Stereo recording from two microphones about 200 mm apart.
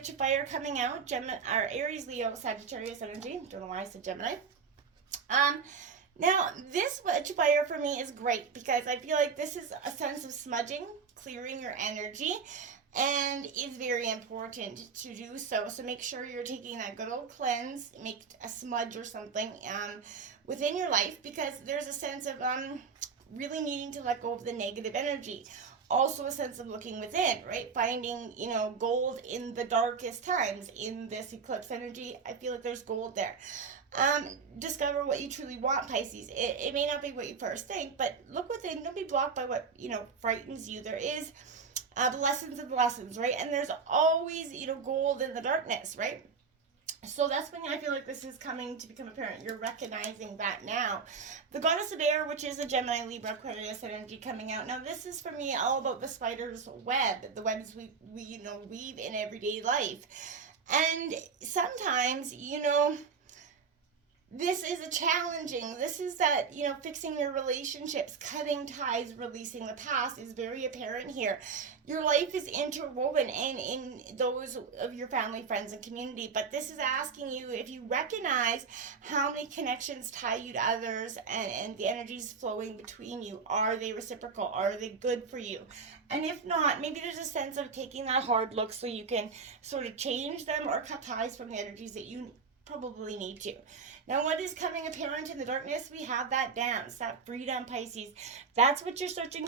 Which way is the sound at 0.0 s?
35° right (ahead or behind).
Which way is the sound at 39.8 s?
35° right (ahead or behind).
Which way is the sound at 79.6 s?
40° right (ahead or behind).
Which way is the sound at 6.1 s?
40° right (ahead or behind).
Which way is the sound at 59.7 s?
40° right (ahead or behind).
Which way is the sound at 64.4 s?
40° right (ahead or behind).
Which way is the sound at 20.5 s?
40° right (ahead or behind).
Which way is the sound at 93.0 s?
40° right (ahead or behind).